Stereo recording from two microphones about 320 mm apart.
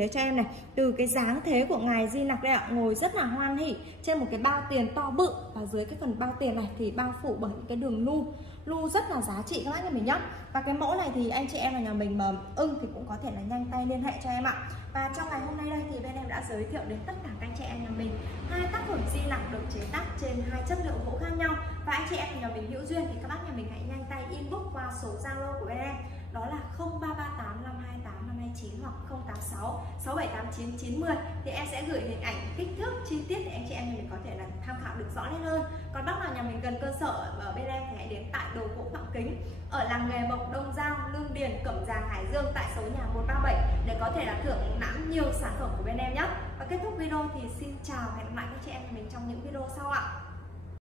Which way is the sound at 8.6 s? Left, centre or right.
Centre.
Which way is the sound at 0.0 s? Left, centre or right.
Right.